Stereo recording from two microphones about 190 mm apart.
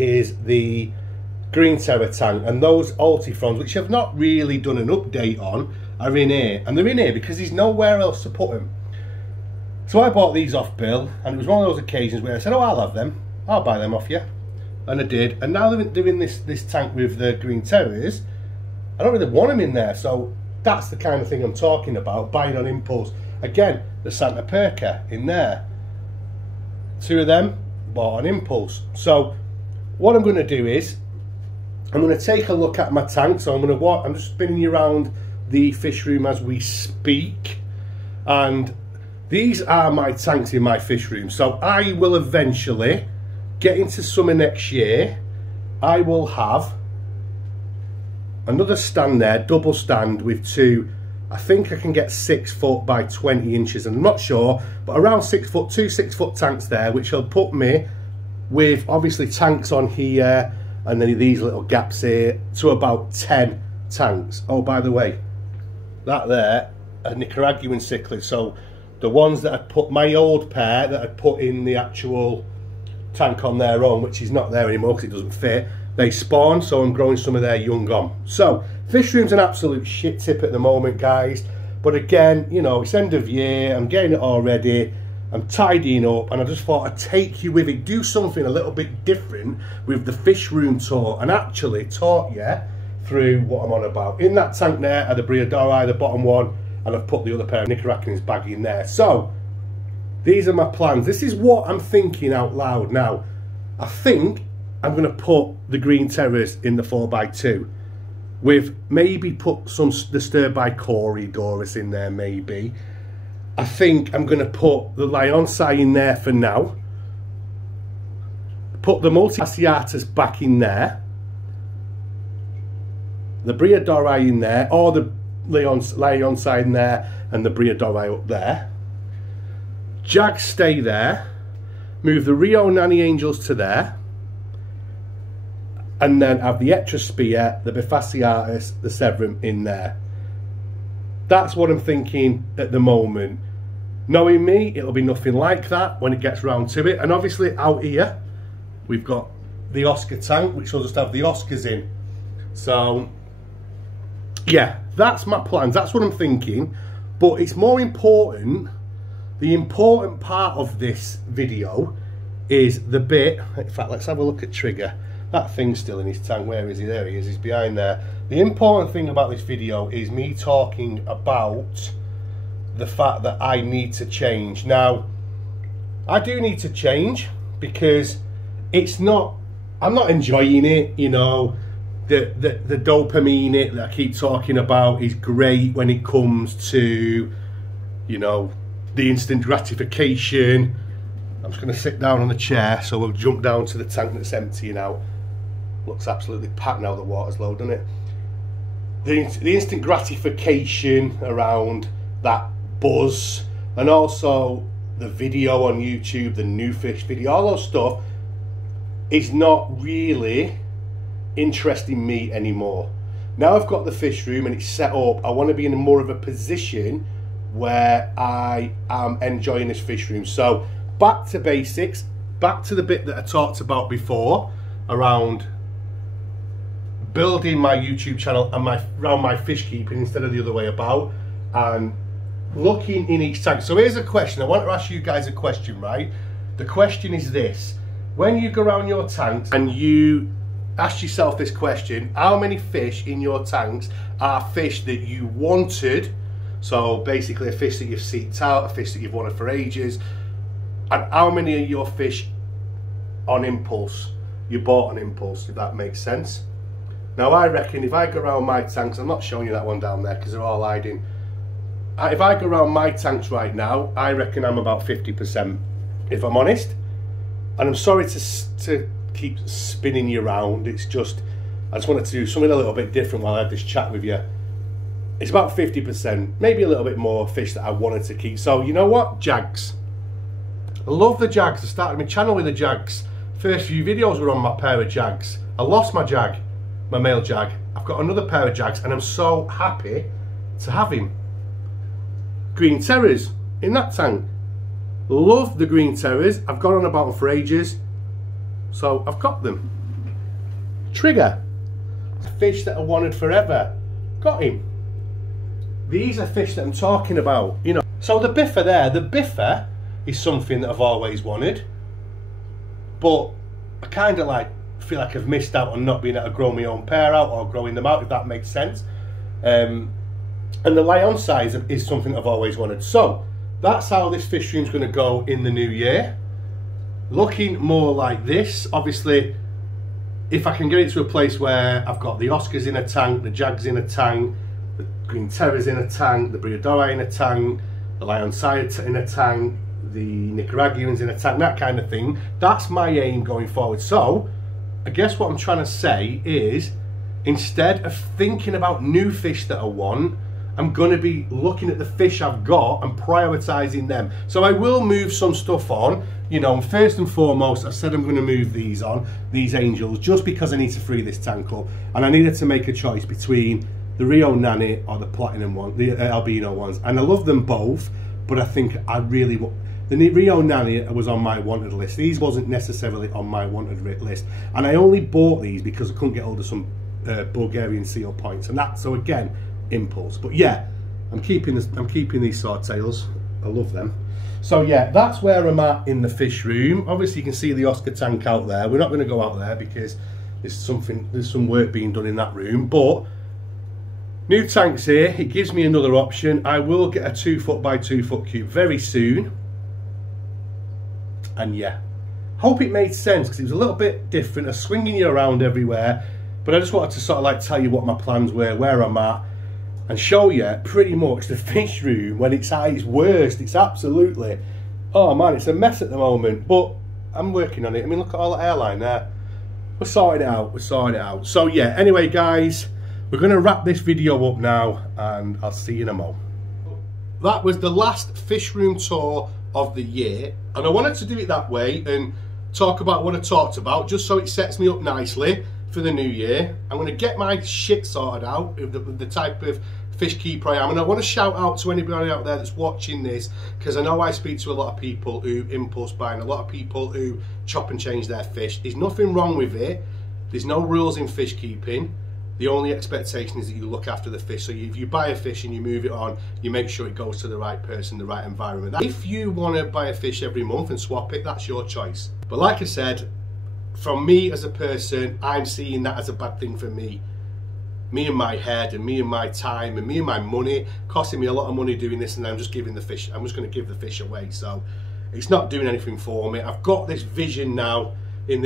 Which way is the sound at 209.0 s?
5° right (ahead or behind).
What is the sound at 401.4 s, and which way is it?
Speech, 10° right (ahead or behind).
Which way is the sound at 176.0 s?
10° right (ahead or behind).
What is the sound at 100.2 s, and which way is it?
Speech, 10° right (ahead or behind).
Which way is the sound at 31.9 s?
15° right (ahead or behind).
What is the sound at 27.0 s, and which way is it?
Speech, 5° right (ahead or behind).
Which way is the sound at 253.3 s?
10° right (ahead or behind).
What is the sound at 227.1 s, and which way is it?
Speech, 5° right (ahead or behind).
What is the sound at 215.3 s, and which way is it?
Speech, 5° right (ahead or behind).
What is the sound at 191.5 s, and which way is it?
Speech, 10° left (ahead or behind).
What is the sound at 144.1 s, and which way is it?
Speech, 10° right (ahead or behind).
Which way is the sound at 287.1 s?
10° right (ahead or behind).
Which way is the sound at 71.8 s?
10° right (ahead or behind).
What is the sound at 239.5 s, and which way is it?
Speech, 5° right (ahead or behind).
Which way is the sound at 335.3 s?
10° right (ahead or behind).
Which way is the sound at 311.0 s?
5° right (ahead or behind).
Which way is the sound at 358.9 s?
10° right (ahead or behind).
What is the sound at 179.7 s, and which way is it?
Speech, 20° right (ahead or behind).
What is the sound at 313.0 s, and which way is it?
Speech, 5° right (ahead or behind).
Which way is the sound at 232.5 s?
10° right (ahead or behind).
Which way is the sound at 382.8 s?
20° right (ahead or behind).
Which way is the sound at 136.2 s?
10° right (ahead or behind).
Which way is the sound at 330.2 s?
10° right (ahead or behind).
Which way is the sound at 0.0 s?
10° right (ahead or behind).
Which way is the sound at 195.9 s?
Centre (ahead or behind).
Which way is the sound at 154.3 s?
10° right (ahead or behind).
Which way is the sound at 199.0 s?
Centre (ahead or behind).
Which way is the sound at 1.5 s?
15° right (ahead or behind).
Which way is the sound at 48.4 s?
15° right (ahead or behind).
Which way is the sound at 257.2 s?
15° right (ahead or behind).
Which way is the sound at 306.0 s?
10° left (ahead or behind).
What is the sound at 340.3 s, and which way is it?
Speech, 10° right (ahead or behind).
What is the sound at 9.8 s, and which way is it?
Speech, 10° right (ahead or behind).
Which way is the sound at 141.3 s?
5° right (ahead or behind).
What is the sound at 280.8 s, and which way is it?
Speech, 5° right (ahead or behind).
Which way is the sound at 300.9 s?
25° right (ahead or behind).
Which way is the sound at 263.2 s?
5° right (ahead or behind).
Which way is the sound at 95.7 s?
10° right (ahead or behind).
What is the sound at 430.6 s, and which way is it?
Speech, 5° right (ahead or behind).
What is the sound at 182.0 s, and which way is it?
Speech, 10° right (ahead or behind).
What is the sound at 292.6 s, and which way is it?
Speech, 10° right (ahead or behind).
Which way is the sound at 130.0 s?
10° right (ahead or behind).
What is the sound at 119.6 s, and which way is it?
Speech, 10° right (ahead or behind).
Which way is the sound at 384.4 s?
25° right (ahead or behind).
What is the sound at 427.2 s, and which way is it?
Speech, 5° right (ahead or behind).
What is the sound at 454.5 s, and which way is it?
Speech, centre (ahead or behind).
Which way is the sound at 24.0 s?
5° right (ahead or behind).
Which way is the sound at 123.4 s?
10° right (ahead or behind).